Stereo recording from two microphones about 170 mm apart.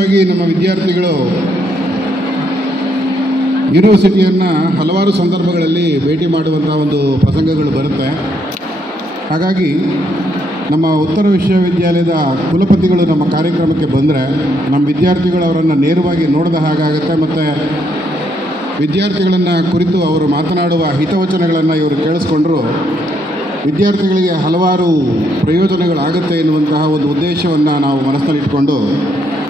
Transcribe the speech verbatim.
ನಮ್ಮ ವಿದ್ಯಾರ್ಥಿಗಳು ಯೂನಿವರ್ಸಿಟಿಯನ್ನು ಹಲವಾರು ಸಂದರ್ಭಗಳಲ್ಲಿ ಭೇಟಿ ಮಾಡುವಂಥ ಒಂದು ಪ್ರಸಂಗಗಳು ಬರುತ್ತೆ. ಹಾಗಾಗಿ ನಮ್ಮ ಉತ್ತರ ವಿಶ್ವವಿದ್ಯಾಲಯದ ಕುಲಪತಿಗಳು ನಮ್ಮ ಕಾರ್ಯಕ್ರಮಕ್ಕೆ ಬಂದರೆ ನಮ್ಮ ವಿದ್ಯಾರ್ಥಿಗಳು ಅವರನ್ನು ನೇರವಾಗಿ ನೋಡಿದ ಹಾಗಾಗುತ್ತೆ ಮತ್ತು ವಿದ್ಯಾರ್ಥಿಗಳನ್ನು ಕುರಿತು ಅವರು ಮಾತನಾಡುವ ಹಿತವಚನಗಳನ್ನು ಇವರು ಕೇಳಿಸ್ಕೊಂಡ್ರು ವಿದ್ಯಾರ್ಥಿಗಳಿಗೆ ಹಲವಾರು ಪ್ರಯೋಜನಗಳಾಗುತ್ತೆ ಎನ್ನುವಂತಹ ಒಂದು ಉದ್ದೇಶವನ್ನು ನಾವು ಮನಸ್ಸಿನಲ್ಲಿಟ್ಕೊಂಡು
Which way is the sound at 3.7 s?
75° right (ahead or behind).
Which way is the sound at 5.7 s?
90° right.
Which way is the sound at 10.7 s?
60° right (ahead or behind).